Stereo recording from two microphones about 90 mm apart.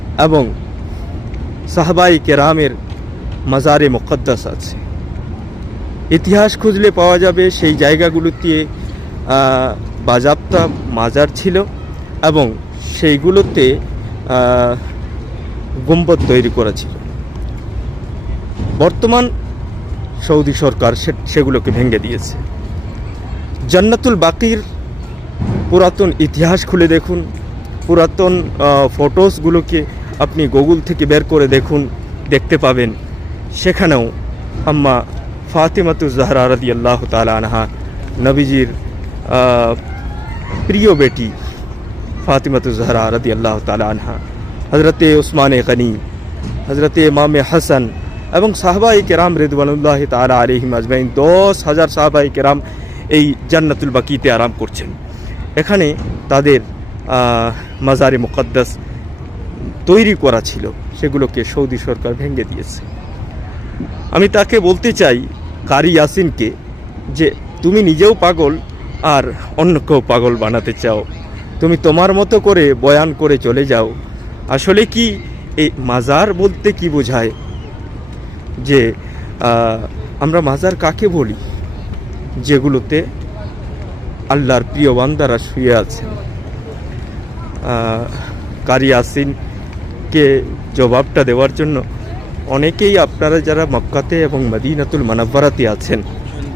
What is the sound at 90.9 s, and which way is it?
Speech, 25° right (ahead or behind).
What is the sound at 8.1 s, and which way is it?
A man's voice, 50° right (ahead or behind).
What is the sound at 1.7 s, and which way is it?
A man's voice, 40° right (ahead or behind).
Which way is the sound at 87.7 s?
35° right (ahead or behind).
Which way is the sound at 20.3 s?
50° right (ahead or behind).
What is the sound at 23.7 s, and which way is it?
Speech, 45° right (ahead or behind).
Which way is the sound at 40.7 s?
40° right (ahead or behind).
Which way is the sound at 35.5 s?
30° right (ahead or behind).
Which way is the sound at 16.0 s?
40° right (ahead or behind).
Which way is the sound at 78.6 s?
30° right (ahead or behind).